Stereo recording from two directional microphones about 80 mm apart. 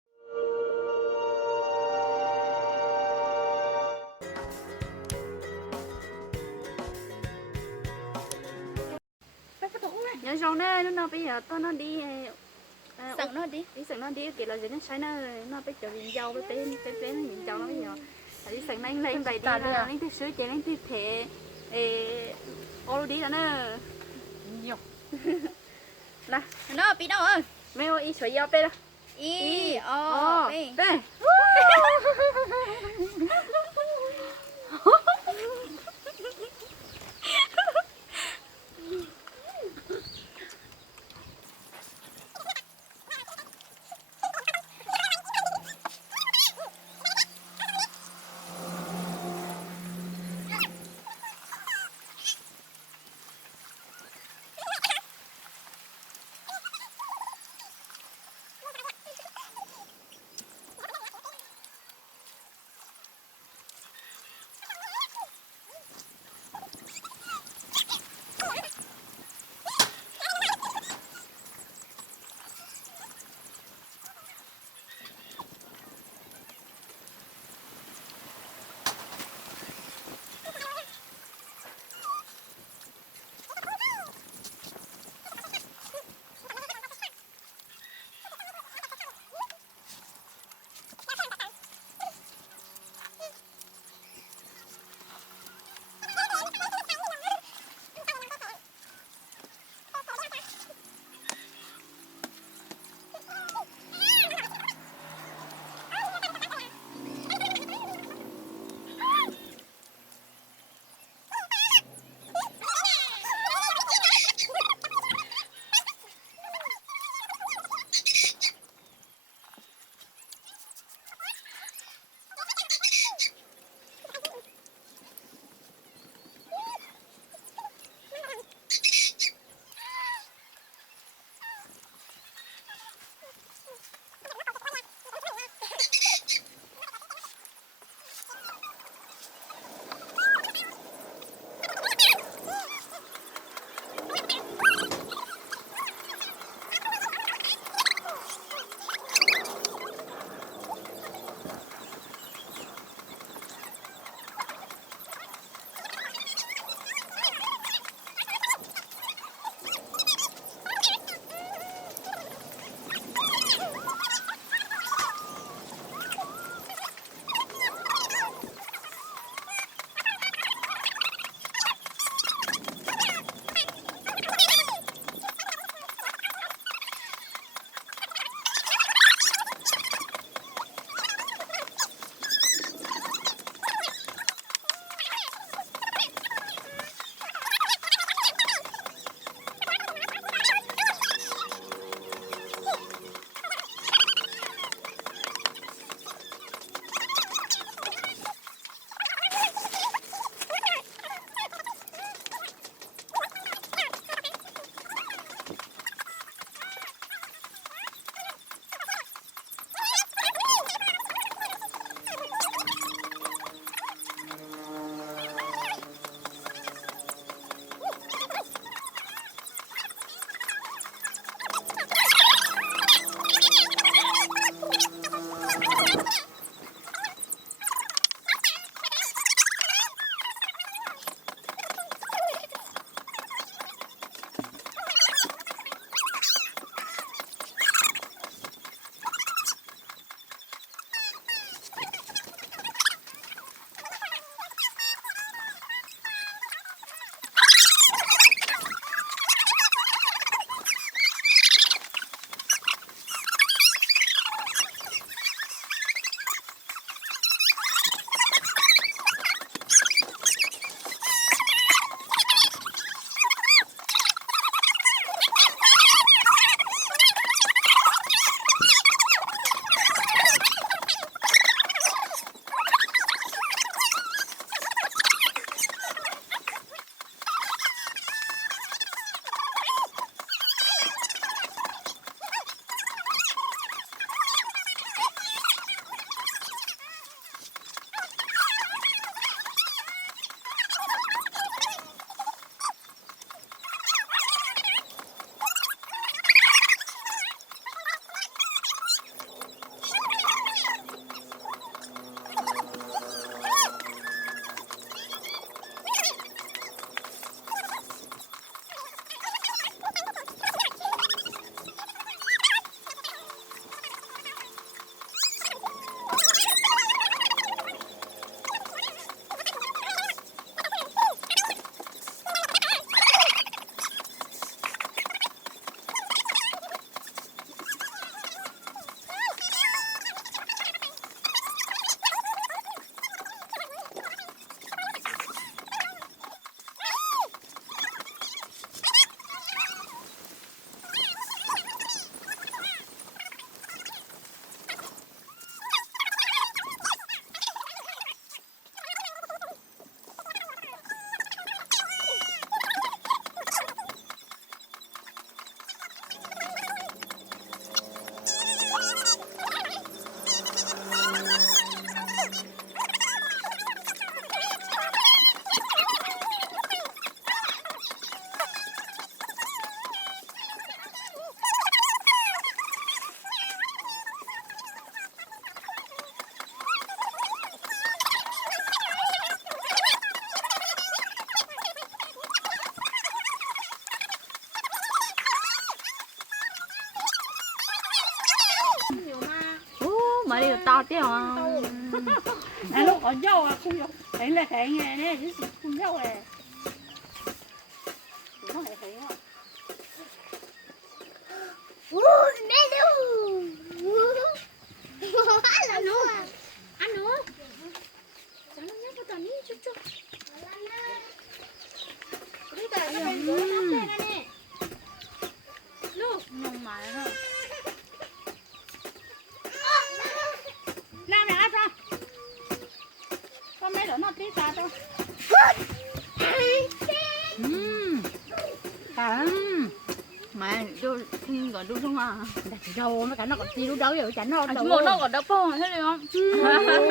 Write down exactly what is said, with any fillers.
nhớ rau nè nó bây giờ tôi nó đi sẵn nó đi đi sẵn nó đi kiểu là gì nó sai nó nó bây giờ nhìn dâu với tên tên tên nhìn dâu nó bây giờ đi sẵn lên lên vậy đi là lên từ sữa chạy lên từ thể ô đi là nó nhiều là nó bị đâu ơi mấy ô y sợi dâu đây đó y ô đây Mới đi to chứ không? À lúc còn dâu à, không dâu. Đấy là cái nghe nè, chứ không dâu à. Nó phải thấy không? Ui, mẹ luôn. Ăn nữa. Ăn nữa. Cháu nó nhắc vào tòa ní chút chút. Cái tà nó bên dưới nó trên đây nè. Lúc. Nông mà thôi. Làm mẹ ăn cho. Con mấy đứa nó tí ra cho. Ừm. Cả. Mẹ đu còn đu không à? Đặt dầu mấy cả nó còn chi đu đâu vậy? Chảnh đâu. Chúng nó còn đập không? Thấy không?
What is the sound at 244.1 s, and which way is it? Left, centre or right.
Dog, left.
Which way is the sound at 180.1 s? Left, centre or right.
Left.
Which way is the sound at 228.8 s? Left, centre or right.
Centre.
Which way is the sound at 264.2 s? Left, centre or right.
Centre.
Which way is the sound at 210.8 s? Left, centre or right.
Left.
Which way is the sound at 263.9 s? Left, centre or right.
Centre.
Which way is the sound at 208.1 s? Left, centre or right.
Centre.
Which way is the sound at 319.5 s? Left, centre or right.
Left.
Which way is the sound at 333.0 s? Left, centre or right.
Left.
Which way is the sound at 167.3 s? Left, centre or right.
Left.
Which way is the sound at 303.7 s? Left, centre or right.
Left.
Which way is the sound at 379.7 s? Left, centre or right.
Centre.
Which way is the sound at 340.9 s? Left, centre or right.
Left.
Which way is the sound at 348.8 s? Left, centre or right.
Centre.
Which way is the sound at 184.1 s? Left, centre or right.
Left.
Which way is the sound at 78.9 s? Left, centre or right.
Right.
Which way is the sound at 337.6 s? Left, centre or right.
Left.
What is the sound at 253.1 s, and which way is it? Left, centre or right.
Squeak, centre.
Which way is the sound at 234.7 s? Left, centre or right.
Left.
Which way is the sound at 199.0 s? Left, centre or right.
Left.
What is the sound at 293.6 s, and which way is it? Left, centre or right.
Squeal, left.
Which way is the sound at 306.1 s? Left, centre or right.
Left.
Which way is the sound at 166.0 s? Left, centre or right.
Left.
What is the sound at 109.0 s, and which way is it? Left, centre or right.
Music, right.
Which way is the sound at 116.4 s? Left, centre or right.
Right.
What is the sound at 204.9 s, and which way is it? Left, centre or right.
Rodents, left.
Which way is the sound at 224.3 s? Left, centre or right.
Centre.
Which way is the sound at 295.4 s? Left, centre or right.
Left.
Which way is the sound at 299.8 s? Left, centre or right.
Left.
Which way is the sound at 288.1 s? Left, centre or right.
Left.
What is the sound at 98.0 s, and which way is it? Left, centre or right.
Cat, centre.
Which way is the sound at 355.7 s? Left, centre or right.
Left.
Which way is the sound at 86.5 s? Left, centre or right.
Centre.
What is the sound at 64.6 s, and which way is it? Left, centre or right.
Rodents, right.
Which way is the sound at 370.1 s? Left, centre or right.
Left.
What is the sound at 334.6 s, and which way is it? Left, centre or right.
Rodents, centre.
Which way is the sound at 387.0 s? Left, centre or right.
Left.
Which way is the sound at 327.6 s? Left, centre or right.
Left.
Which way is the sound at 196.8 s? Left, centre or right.
Left.